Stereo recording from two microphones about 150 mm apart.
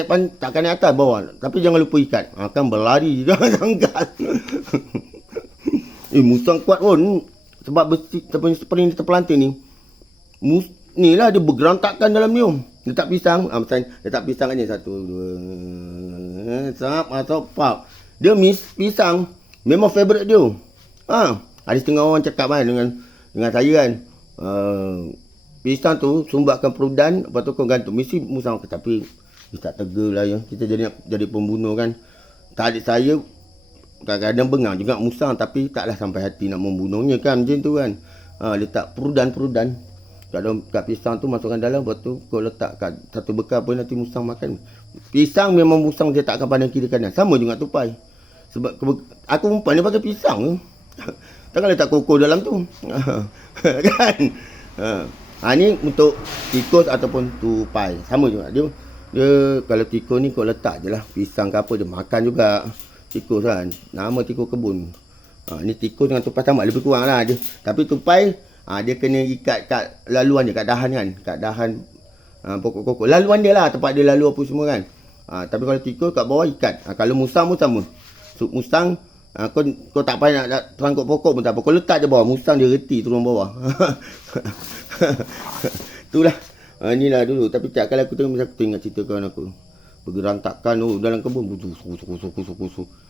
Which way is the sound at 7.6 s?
15° right (ahead or behind).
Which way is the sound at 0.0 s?
5° right (ahead or behind).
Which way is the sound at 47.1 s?
5° right (ahead or behind).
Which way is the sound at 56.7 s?
Centre (ahead or behind).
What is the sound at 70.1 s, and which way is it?
Speech, centre (ahead or behind).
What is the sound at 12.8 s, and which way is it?
Speech, 10° right (ahead or behind).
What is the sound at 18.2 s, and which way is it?
Speech, 10° right (ahead or behind).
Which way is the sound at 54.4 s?
Centre (ahead or behind).